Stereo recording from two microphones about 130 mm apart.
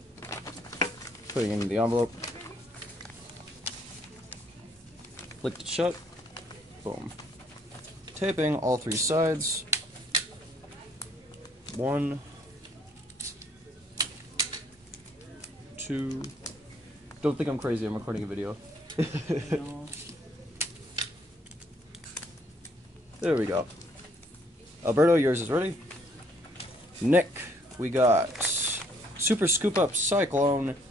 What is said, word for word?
Putting it in the envelope. Clicked it shut. Boom. Taping all three sides. One, two. Don't think I'm crazy, I'm recording a video. No. There we go. Alberto, yours is ready. Nick, we got Super Scoop Up Cyclone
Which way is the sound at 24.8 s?
20° right (ahead or behind).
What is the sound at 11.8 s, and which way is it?
Speech, 15° right (ahead or behind).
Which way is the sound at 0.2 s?
25° left (ahead or behind).